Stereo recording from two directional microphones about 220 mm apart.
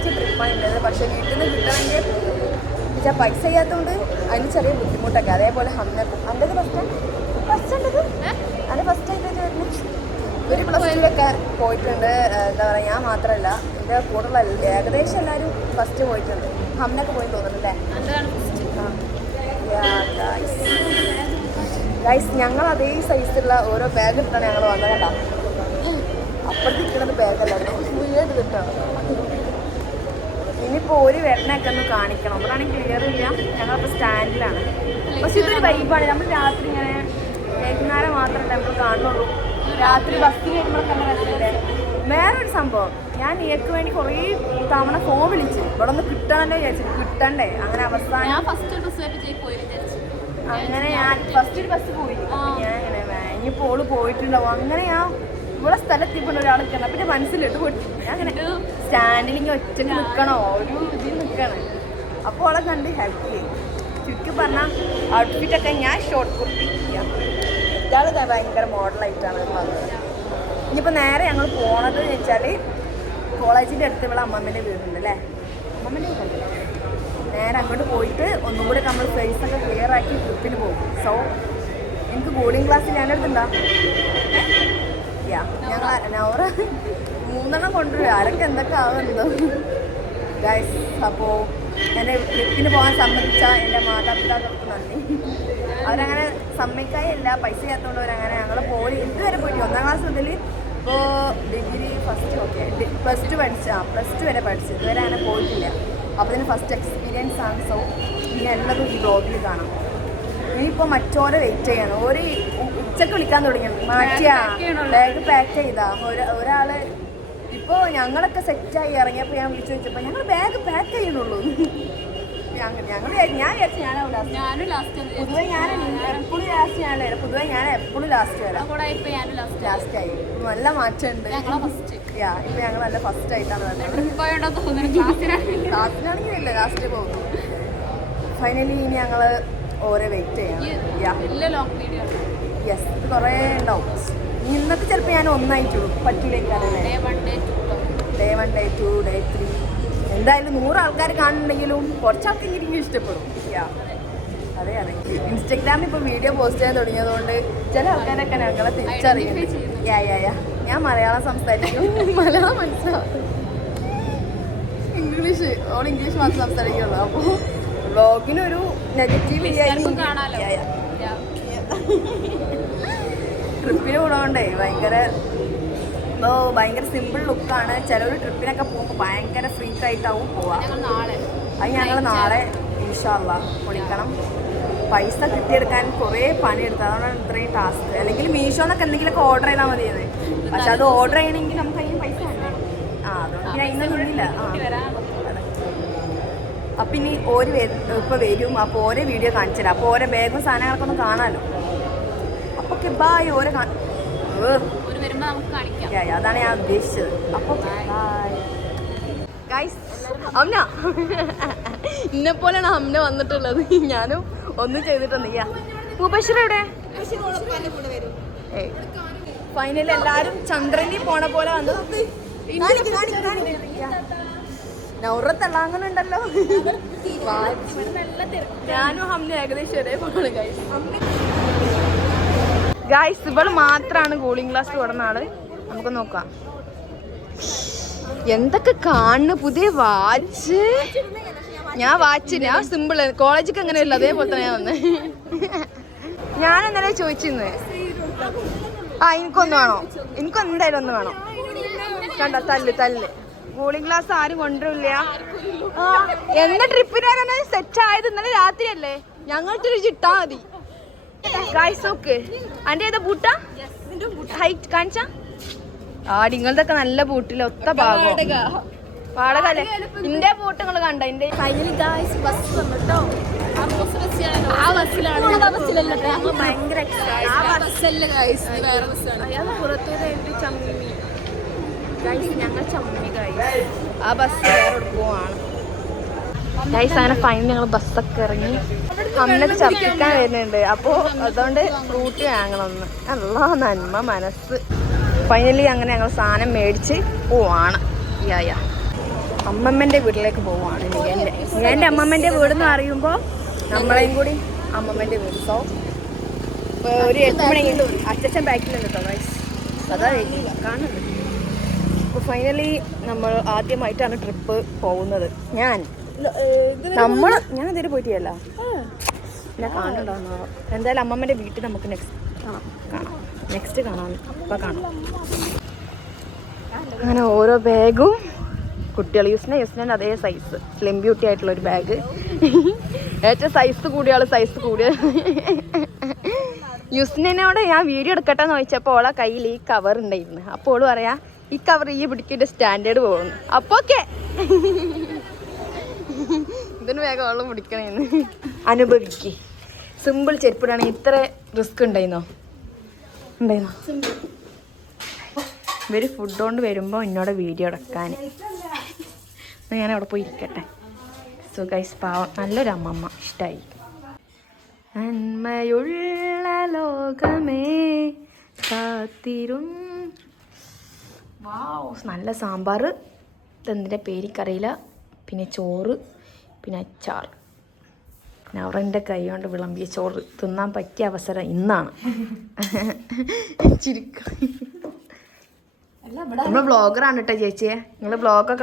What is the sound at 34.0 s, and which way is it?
Speech, 5° left (ahead or behind).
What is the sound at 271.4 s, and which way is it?
A woman's voice, 10° left (ahead or behind).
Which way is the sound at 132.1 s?
10° left (ahead or behind).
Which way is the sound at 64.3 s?
10° left (ahead or behind).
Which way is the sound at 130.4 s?
15° left (ahead or behind).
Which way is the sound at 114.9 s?
10° left (ahead or behind).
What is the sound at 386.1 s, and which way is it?
Speech, 25° right (ahead or behind).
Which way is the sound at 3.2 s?
15° left (ahead or behind).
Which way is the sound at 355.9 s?
5° right (ahead or behind).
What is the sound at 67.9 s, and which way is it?
A woman's voice, 25° left (ahead or behind).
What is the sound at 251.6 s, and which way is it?
Children playing, centre (ahead or behind).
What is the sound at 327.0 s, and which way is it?
A woman's voice, 10° right (ahead or behind).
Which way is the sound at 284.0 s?
Centre (ahead or behind).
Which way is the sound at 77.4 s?
10° left (ahead or behind).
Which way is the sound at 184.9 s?
10° left (ahead or behind).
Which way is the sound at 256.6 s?
10° right (ahead or behind).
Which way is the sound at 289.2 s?
5° right (ahead or behind).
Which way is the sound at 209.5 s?
10° right (ahead or behind).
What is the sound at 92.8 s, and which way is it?
A woman's voice, 15° left (ahead or behind).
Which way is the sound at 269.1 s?
5° right (ahead or behind).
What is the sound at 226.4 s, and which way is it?
A woman's voice, 15° left (ahead or behind).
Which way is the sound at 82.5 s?
10° left (ahead or behind).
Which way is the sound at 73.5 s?
10° left (ahead or behind).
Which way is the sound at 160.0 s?
15° left (ahead or behind).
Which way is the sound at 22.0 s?
15° left (ahead or behind).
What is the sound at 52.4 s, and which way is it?
Speech, centre (ahead or behind).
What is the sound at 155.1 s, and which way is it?
A woman's voice, 10° left (ahead or behind).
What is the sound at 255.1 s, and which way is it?
Speech, 25° left (ahead or behind).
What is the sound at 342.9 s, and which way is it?
A man's voice, 10° right (ahead or behind).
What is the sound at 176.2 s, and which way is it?
Speech, 10° left (ahead or behind).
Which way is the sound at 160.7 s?
10° left (ahead or behind).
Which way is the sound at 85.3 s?
15° left (ahead or behind).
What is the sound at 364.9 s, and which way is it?
Speech, 5° right (ahead or behind).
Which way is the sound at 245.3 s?
15° right (ahead or behind).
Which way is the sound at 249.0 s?
15° right (ahead or behind).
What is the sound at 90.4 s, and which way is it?
A woman's voice, 10° left (ahead or behind).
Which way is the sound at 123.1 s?
10° left (ahead or behind).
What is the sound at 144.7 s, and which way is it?
A woman's voice, 15° left (ahead or behind).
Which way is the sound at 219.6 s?
5° left (ahead or behind).